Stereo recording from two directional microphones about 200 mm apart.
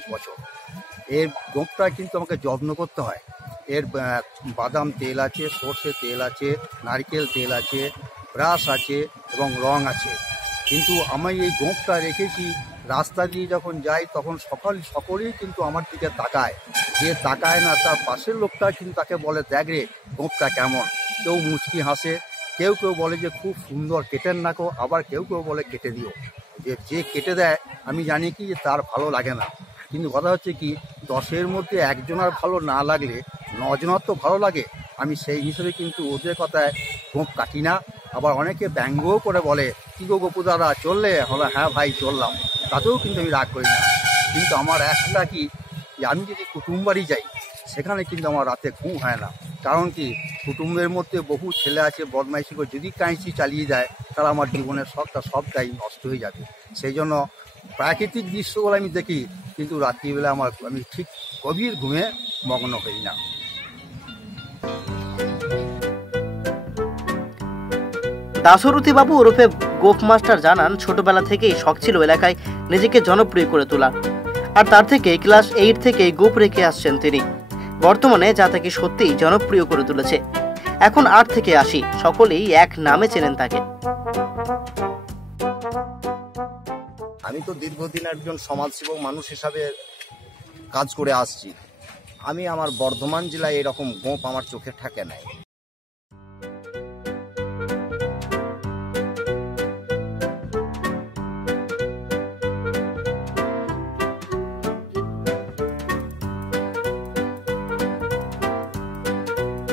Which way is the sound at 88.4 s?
Centre (ahead or behind).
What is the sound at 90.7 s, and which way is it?
Speech, 20° right (ahead or behind).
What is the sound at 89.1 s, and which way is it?
Speech, 20° right (ahead or behind).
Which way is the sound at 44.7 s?
5° right (ahead or behind).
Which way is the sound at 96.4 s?
Centre (ahead or behind).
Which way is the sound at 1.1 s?
Centre (ahead or behind).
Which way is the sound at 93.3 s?
15° right (ahead or behind).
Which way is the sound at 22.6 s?
Centre (ahead or behind).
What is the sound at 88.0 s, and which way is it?
Speech, 15° right (ahead or behind).